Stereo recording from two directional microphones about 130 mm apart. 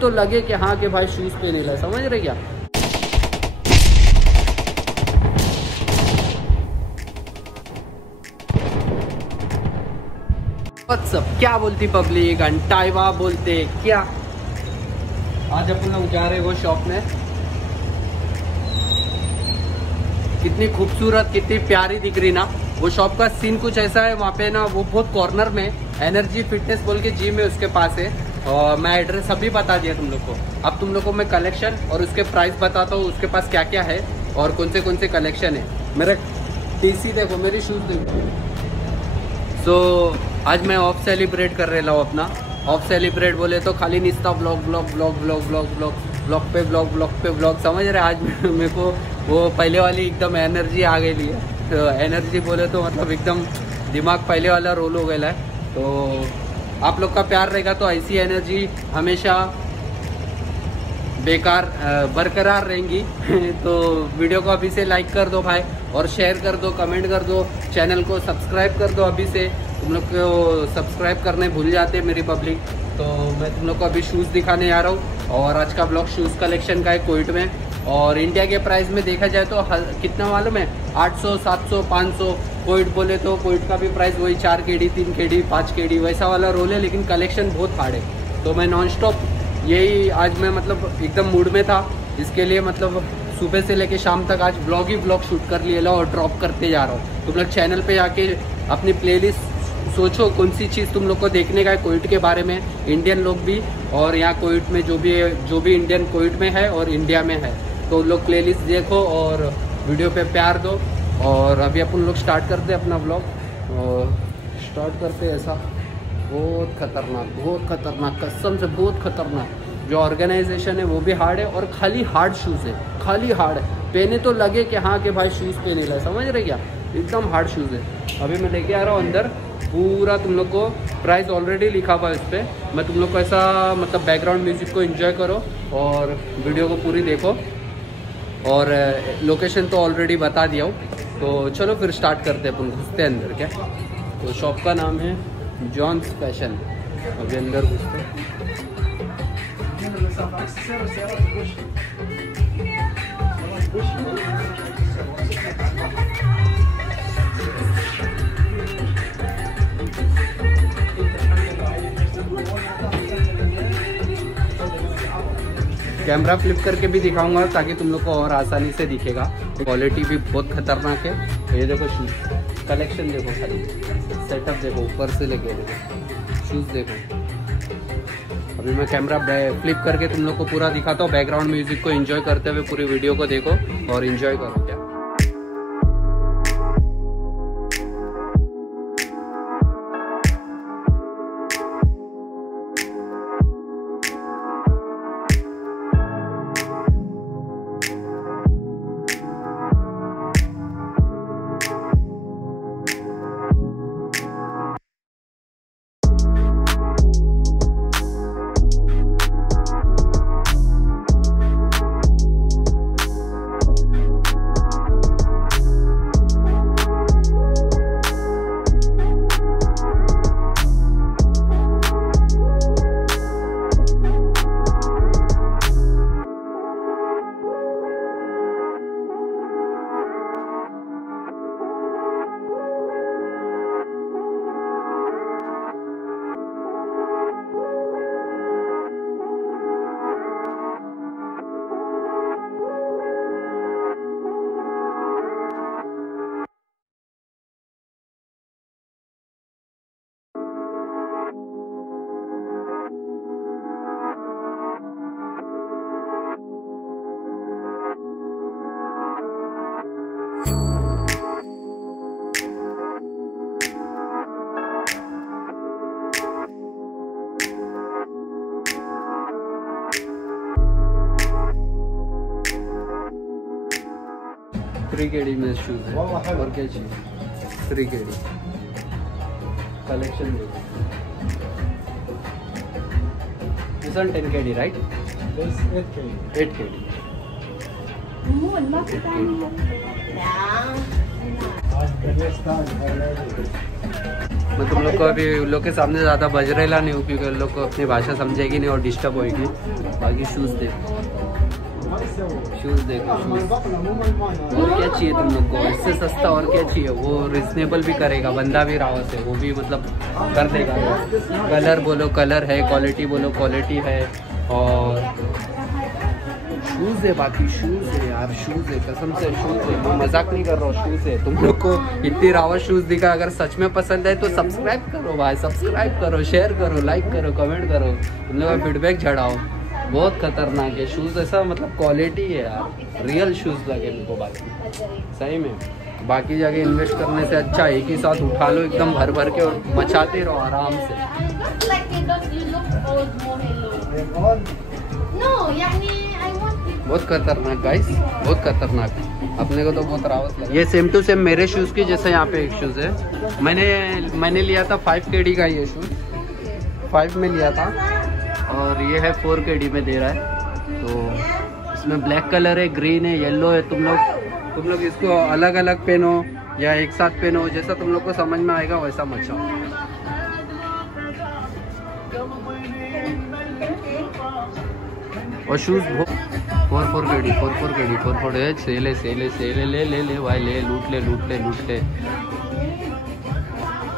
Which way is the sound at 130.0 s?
5° left (ahead or behind).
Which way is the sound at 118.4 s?
10° left (ahead or behind).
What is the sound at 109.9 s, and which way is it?
Speech, 5° left (ahead or behind).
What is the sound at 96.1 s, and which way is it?
Speech, 10° left (ahead or behind).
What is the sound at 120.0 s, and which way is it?
A man's voice, 15° left (ahead or behind).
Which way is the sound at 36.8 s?
25° left (ahead or behind).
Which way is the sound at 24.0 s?
10° left (ahead or behind).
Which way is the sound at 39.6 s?
5° left (ahead or behind).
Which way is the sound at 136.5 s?
5° left (ahead or behind).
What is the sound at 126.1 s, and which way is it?
A man's voice, 10° left (ahead or behind).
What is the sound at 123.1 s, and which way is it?
A man's voice, 10° left (ahead or behind).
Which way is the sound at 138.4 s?
5° left (ahead or behind).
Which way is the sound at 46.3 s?
5° left (ahead or behind).